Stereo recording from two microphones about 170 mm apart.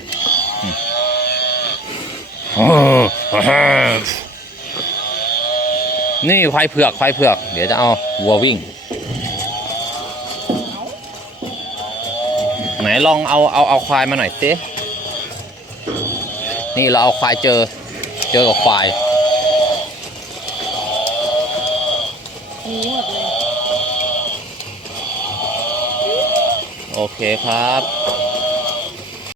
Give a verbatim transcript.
นี่ควายเผือกควายเผือกเดี๋ยวจะเอาวัววิ่งไหนลองเอาเอาเอาควายมาหน่อยสินี่เราเอาควายเจอเจอกับควายมีหมดเลยโอเคครับ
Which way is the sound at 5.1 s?
60° left (ahead or behind).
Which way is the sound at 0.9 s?
70° left (ahead or behind).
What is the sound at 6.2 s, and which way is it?
A man's voice, 15° left (ahead or behind).